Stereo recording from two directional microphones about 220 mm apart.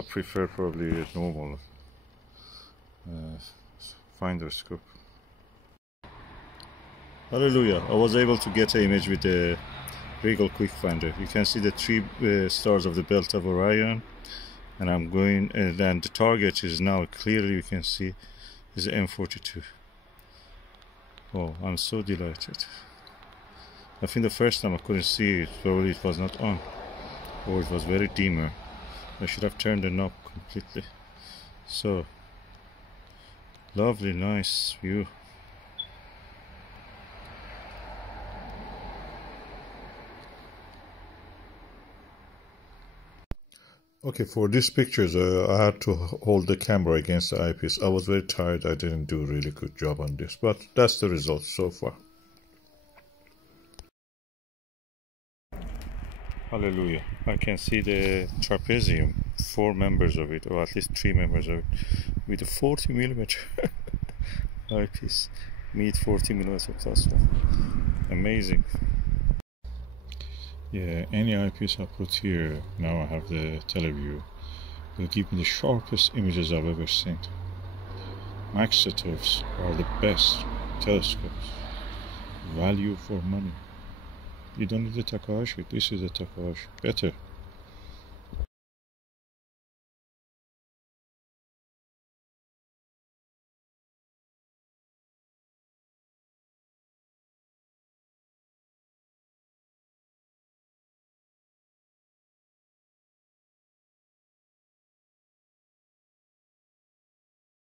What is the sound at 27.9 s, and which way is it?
Speech, 25° left (ahead or behind).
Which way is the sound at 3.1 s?
15° right (ahead or behind).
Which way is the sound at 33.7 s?
20° left (ahead or behind).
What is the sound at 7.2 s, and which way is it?
Speech, 25° left (ahead or behind).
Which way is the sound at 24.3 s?
25° left (ahead or behind).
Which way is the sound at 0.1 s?
5° right (ahead or behind).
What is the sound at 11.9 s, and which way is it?
Speech, 25° left (ahead or behind).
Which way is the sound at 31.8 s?
20° left (ahead or behind).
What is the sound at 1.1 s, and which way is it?
Speech, centre (ahead or behind).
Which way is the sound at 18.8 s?
25° left (ahead or behind).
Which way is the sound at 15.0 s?
20° left (ahead or behind).